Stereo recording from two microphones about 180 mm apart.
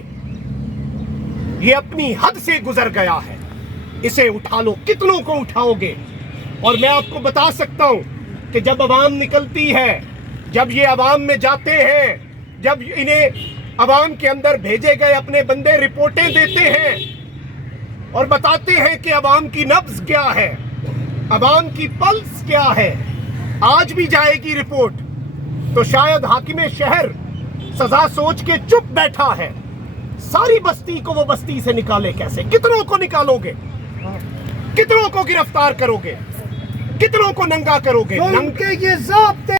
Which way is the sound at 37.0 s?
35° right (ahead or behind).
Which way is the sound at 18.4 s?
40° right (ahead or behind).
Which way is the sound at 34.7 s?
40° right (ahead or behind).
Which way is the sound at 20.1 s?
40° right (ahead or behind).